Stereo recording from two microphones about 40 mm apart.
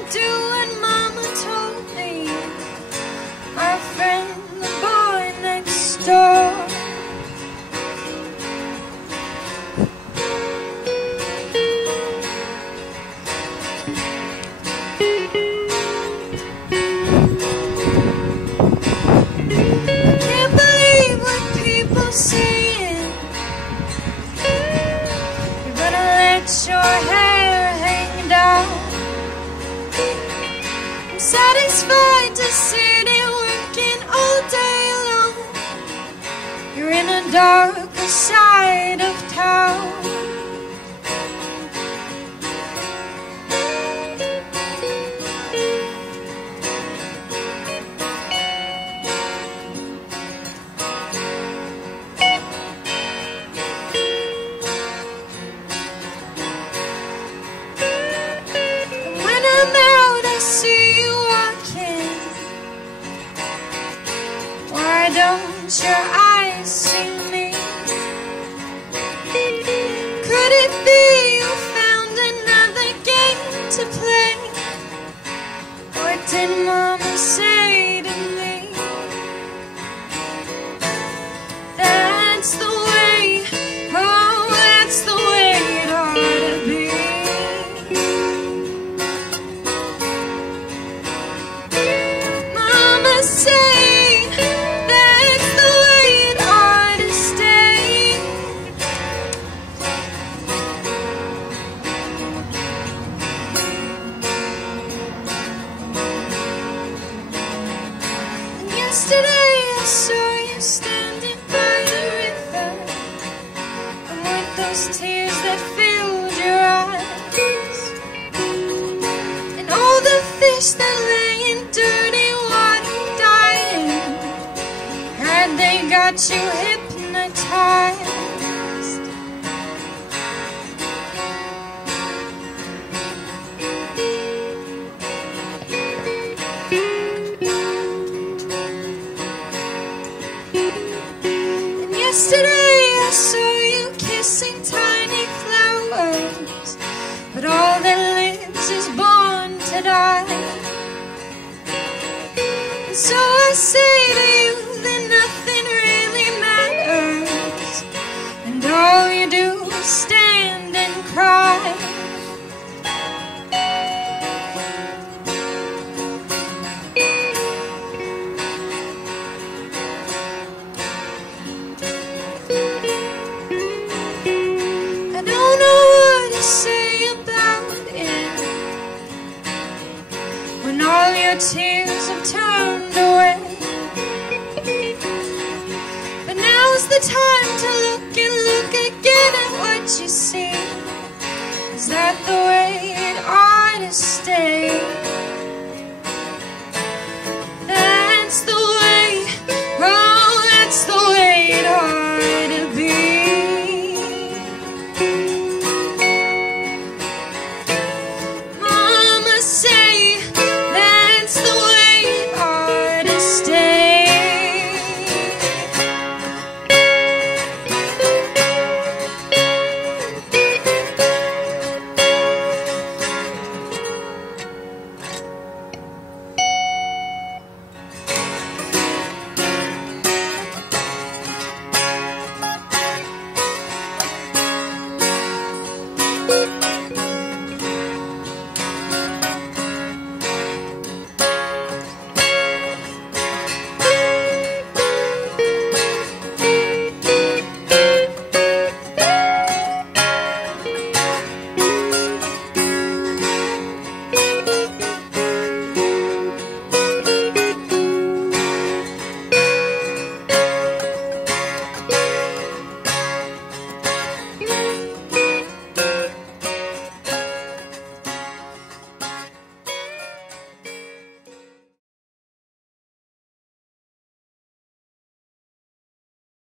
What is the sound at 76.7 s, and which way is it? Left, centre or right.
Music, centre.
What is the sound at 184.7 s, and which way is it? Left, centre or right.
Music, centre.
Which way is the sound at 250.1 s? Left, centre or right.
Centre.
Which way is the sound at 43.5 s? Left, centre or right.
Centre.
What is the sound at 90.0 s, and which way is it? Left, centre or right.
Music, right.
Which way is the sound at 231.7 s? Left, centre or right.
Right.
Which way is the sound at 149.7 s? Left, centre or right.
Left.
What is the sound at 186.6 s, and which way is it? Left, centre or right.
Music, centre.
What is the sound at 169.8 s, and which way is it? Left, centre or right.
Music, right.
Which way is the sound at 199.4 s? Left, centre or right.
Centre.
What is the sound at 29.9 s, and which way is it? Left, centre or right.
Music, centre.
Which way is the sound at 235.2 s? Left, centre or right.
Right.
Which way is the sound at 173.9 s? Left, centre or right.
Centre.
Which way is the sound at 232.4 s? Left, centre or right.
Right.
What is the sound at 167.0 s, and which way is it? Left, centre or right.
Music, right.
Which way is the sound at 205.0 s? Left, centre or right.
Centre.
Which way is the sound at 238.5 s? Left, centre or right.
Right.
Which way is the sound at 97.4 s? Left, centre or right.
Left.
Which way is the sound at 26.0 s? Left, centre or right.
Left.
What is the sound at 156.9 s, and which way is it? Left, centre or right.
Music, centre.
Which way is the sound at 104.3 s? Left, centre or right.
Centre.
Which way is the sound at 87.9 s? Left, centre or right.
Centre.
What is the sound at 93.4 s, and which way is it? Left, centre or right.
Music, left.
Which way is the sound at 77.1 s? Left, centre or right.
Centre.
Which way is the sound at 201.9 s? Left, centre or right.
Centre.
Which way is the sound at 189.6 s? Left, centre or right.
Centre.